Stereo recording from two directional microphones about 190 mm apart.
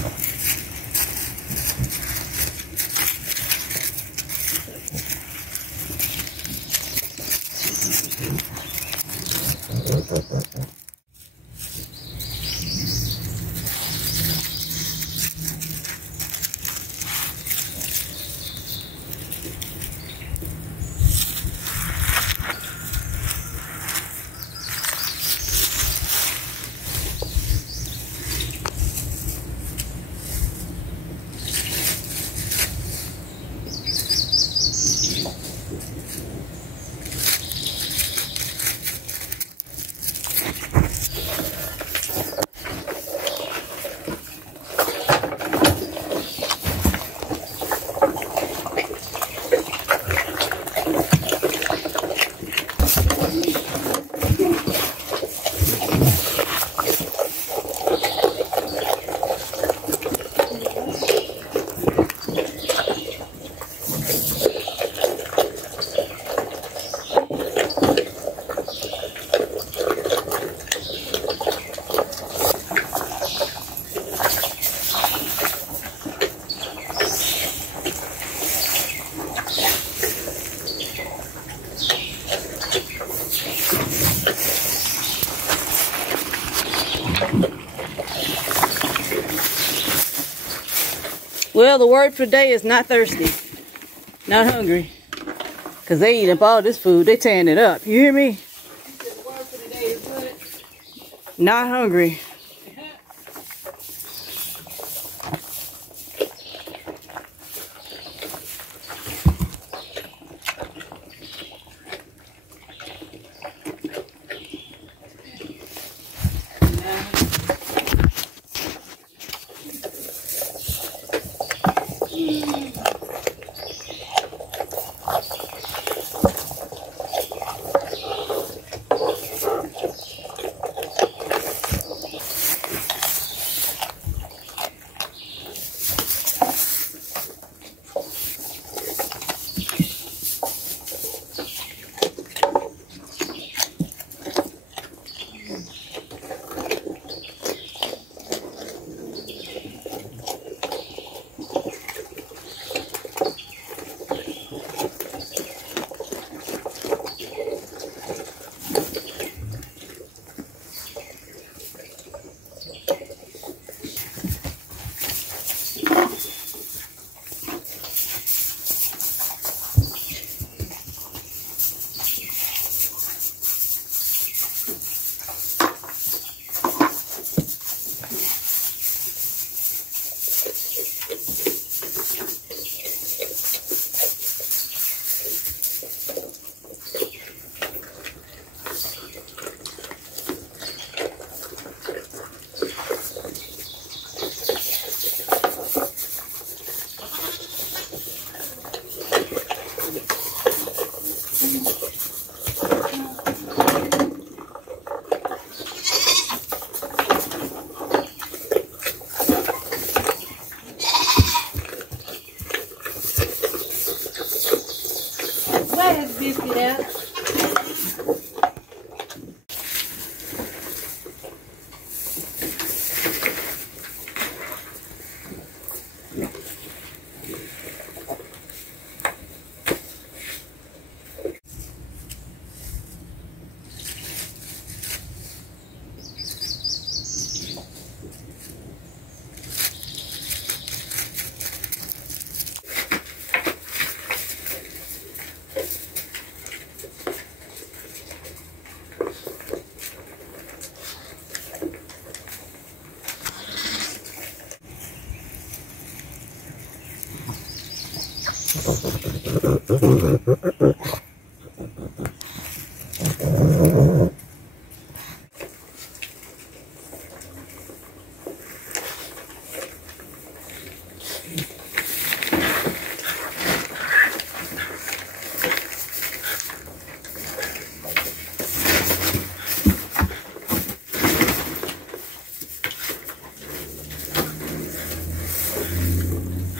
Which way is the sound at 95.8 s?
15° left (ahead or behind).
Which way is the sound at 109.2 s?
20° right (ahead or behind).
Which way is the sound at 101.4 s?
10° left (ahead or behind).